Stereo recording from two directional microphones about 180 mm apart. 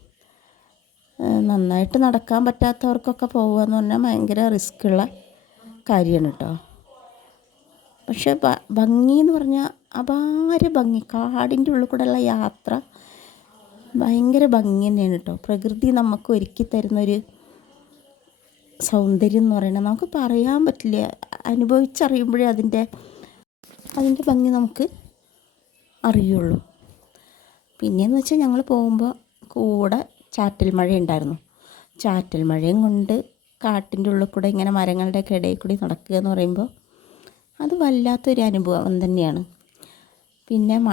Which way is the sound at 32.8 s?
35° left (ahead or behind).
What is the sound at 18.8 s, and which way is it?
Speech, 45° left (ahead or behind).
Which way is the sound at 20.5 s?
45° left (ahead or behind).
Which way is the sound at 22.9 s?
30° left (ahead or behind).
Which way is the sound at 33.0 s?
50° left (ahead or behind).